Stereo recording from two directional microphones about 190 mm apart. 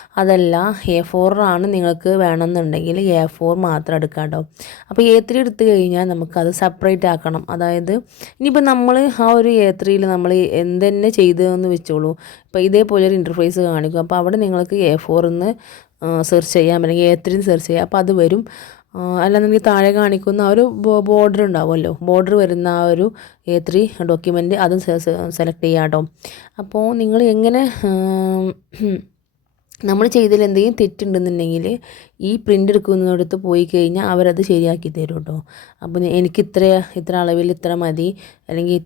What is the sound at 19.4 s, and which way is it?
Speech, 50° left (ahead or behind).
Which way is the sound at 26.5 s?
35° left (ahead or behind).